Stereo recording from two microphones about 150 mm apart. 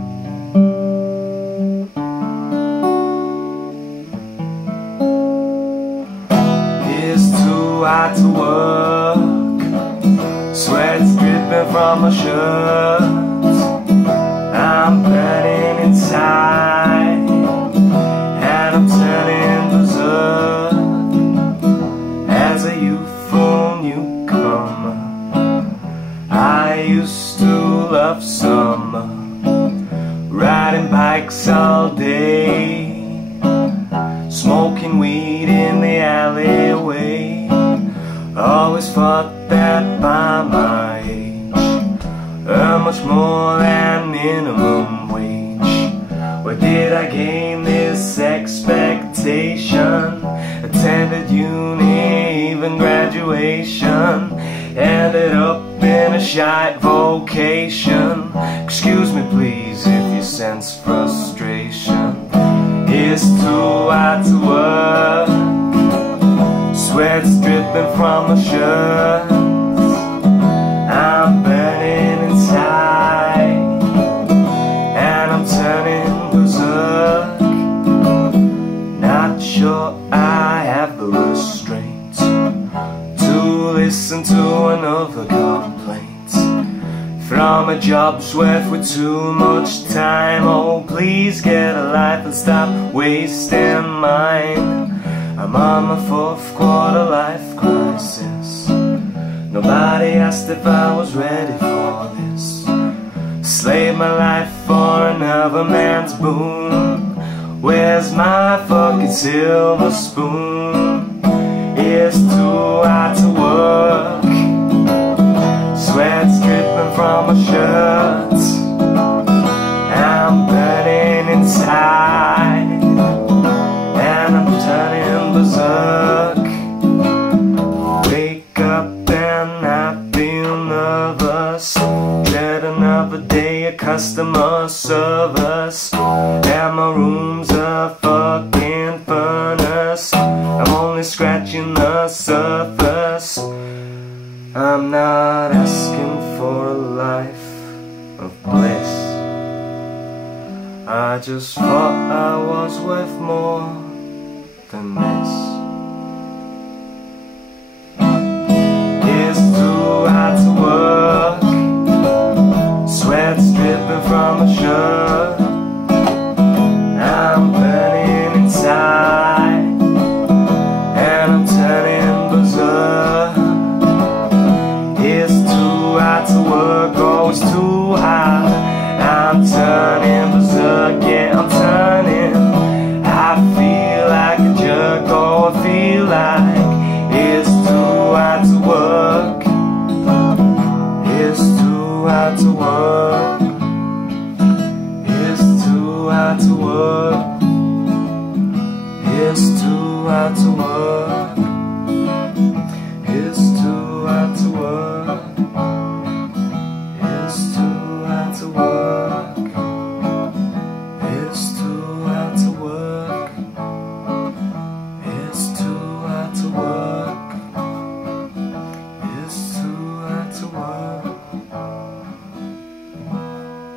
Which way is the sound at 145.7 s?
30° left (ahead or behind).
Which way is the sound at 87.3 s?
15° left (ahead or behind).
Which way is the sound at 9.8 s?
35° left (ahead or behind).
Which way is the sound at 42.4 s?
15° left (ahead or behind).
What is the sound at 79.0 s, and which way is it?
Music, 15° left (ahead or behind).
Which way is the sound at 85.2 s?
30° left (ahead or behind).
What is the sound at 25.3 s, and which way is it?
Music, 40° left (ahead or behind).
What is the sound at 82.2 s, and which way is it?
Music, 45° left (ahead or behind).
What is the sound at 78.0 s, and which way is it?
Music, 45° left (ahead or behind).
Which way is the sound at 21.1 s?
40° left (ahead or behind).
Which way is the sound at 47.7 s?
10° left (ahead or behind).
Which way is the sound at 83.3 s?
15° left (ahead or behind).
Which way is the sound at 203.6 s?
10° left (ahead or behind).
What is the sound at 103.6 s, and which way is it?
Music, 15° left (ahead or behind).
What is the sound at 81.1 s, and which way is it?
Music, 30° left (ahead or behind).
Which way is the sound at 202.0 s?
35° left (ahead or behind).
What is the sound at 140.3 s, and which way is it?
Music, 20° left (ahead or behind).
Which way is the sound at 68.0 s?
10° left (ahead or behind).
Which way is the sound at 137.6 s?
10° left (ahead or behind).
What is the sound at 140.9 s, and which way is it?
Music, 10° left (ahead or behind).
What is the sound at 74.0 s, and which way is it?
Music, 40° left (ahead or behind).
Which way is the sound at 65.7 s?
35° left (ahead or behind).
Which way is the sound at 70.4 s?
35° left (ahead or behind).